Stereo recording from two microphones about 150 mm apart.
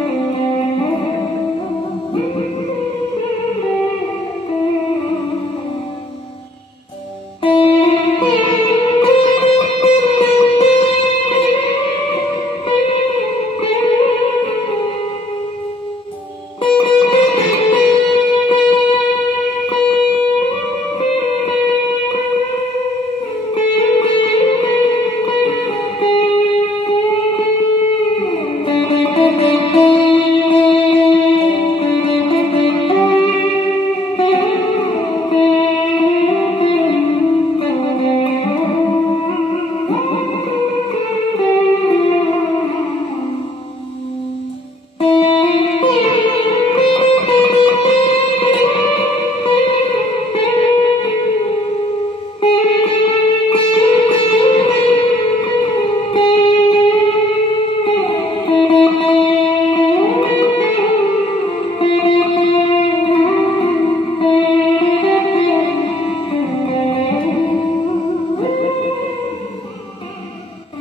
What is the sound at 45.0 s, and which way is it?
Music, 35° left (ahead or behind).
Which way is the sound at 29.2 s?
40° left (ahead or behind).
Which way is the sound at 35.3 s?
35° left (ahead or behind).